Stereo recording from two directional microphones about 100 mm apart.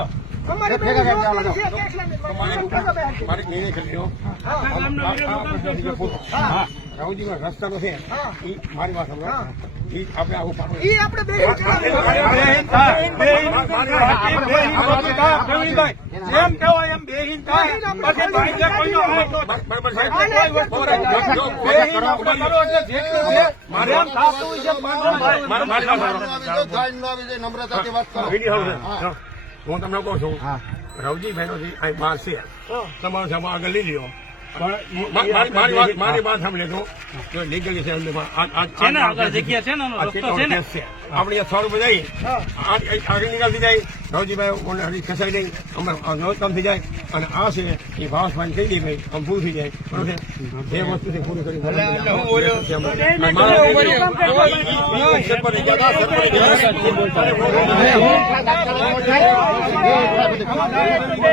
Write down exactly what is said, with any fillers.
મારી નહીં કરી રસ્તા છે મારી વાત આપણે આવું એમ કેવાય એમ બેહીન થાય નમ્રતાથી વાત કરો. હું તમને કહું છું રવજીભાઈ અહીં બાર છે તમારો સામા આગળ લઈ લ્યો મારી વાત સાંભળે તો લીગલી છે આપણે સો રૂપિયા જઈએ આગળ નીકળતી જાય રવજીભાઈ હરી ખસાઈ દઈ અમે નોતમ થઈ જાય અને આ છે એ ભાવ પાણી થઈ ગઈ ભાઈ આમ પૂરું થઈ જાય બરોબર છે એ વસ્તુ છે પૂરું કરી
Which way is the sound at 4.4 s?
60° left (ahead or behind).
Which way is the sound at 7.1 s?
50° left (ahead or behind).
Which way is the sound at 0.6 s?
55° left (ahead or behind).